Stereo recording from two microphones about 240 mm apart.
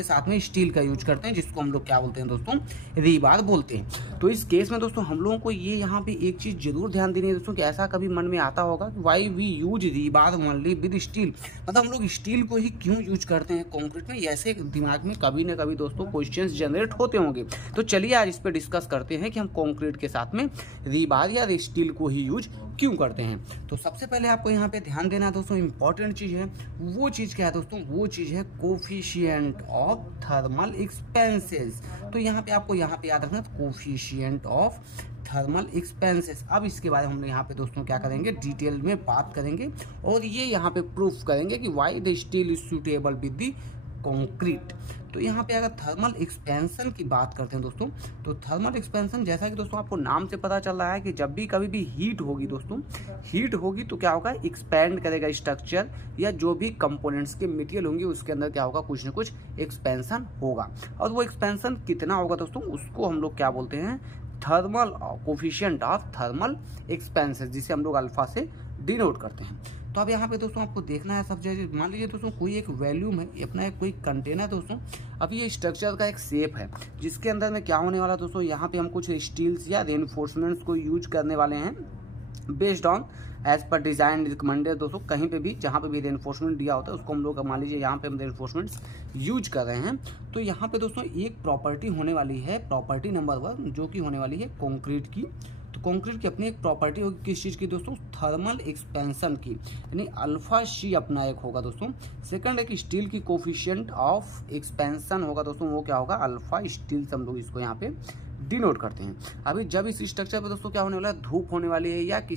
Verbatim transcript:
साथ में स्टील का यूज करते हैं, जिसको हम लोग क्या बोलते हैं दोस्तों, रीबार बोलते हैं। तो इस केस में दोस्तों हम लोगों को ये यहाँ पे एक चीज़ जरूर ध्यान देनी है दोस्तों कि ऐसा कभी मन में आता होगा कि why we use rebar only with steel, मतलब हम लोग स्टील को ही क्यों यूज करते हैं कंक्रीट में, ऐसे दिमाग में कभी ना कभी दोस्तों क्वेश्चंस जनरेट होते होंगे। तो चलिए आज इस पर डिस्कस करते हैं कि हम कंक्रीट के साथ में रीबार या स्टील को ही यूज क्यों करते हैं। तो सबसे पहले आपको यहाँ पे ध्यान देना दोस्तों, इंपॉर्टेंट चीज़ है, वो चीज़ क्या है दोस्तों, वो चीज़ है कोफिशिएंट ऑफ थर्मल एक्सपेंसेस। तो यहाँ पे आपको यहाँ पे याद रखना कोफिशिएंट ऑफ थर्मल एक्सपेंसेस। अब इसके बारे में हम यहाँ पे दोस्तों क्या करेंगे, डिटेल में बात करेंगे और ये यहाँ पे प्रूफ करेंगे कि why the steel is suitable with the concrete. तो यहाँ पे अगर थर्मल एक्सपेंशन की बात करते हैं दोस्तों, तो थर्मल एक्सपेंशन जैसा कि दोस्तों आपको नाम से पता चल रहा है कि जब भी कभी भी हीट होगी दोस्तों, हीट होगी तो क्या होगा, एक्सपैंड करेगा स्ट्रक्चर या जो भी कंपोनेंट्स के मटेरियल होंगे उसके अंदर क्या होगा, कुछ ना कुछ एक्सपेंशन होगा। और वो एक्सपेंशन कितना होगा दोस्तों, उसको हम लोग क्या बोलते हैं, thermal coefficient of thermal expenses, जिसे हम लोग अल्फा से डिनोट करते हैं। तो अब यहाँ पे दोस्तों आपको देखना है सब जगह, मान लीजिए दोस्तों कोई एक वॉल्यूम है, अपना एक कोई कंटेनर दोस्तों, अब ये स्ट्रक्चर का एक शेप है जिसके अंदर में क्या होने वाला दोस्तों, यहाँ पे हम कुछ स्टील्स या रेनफोर्समेंट्स को यूज करने वाले हैं based on as per design recommended. दोस्तों कहीं पे भी जहाँ पे भी रेनफोर्समेंट दिया होता है उसको हम लोग, मान लीजिए यहाँ पे हम रेनफोर्समेंट्स यूज कर रहे हैं, तो यहाँ पे दोस्तों एक प्रॉपर्टी होने वाली है, प्रॉपर्टी नंबर वन, जो कि होने वाली है कंक्रीट की। तो कंक्रीट की अपनी एक प्रॉपर्टी होगी किस चीज़ की दोस्तों, थर्मल एक्सपेंशन की, यानी अल्फा शी अपना एक होगा दोस्तों। सेकंड है कि स्टील की कोफिशिएंट ऑफ एक्सपेंशन होगा दोस्तों, वो क्या होगा, अल्फा स्टील से हम लोग इसको यहाँ पे डिनोट करते हैं। अभी जब इस स्ट्रक्चर पे दोस्तों क्या होने वाला है, धूप होने वाली है या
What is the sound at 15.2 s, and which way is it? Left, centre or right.
Speech, centre.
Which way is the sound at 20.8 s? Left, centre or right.
Centre.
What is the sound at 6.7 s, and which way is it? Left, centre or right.
A man's voice, centre.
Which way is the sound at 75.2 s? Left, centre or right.
Centre.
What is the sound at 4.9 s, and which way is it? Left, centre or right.
Speech, centre.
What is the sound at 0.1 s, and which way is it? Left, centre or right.
A man's voice, right.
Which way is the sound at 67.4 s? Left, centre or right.
Centre.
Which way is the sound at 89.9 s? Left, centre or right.
Right.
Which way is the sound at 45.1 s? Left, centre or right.
Right.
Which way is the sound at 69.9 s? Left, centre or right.
Right.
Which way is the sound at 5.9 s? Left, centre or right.
Right.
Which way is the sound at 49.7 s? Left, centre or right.
Centre.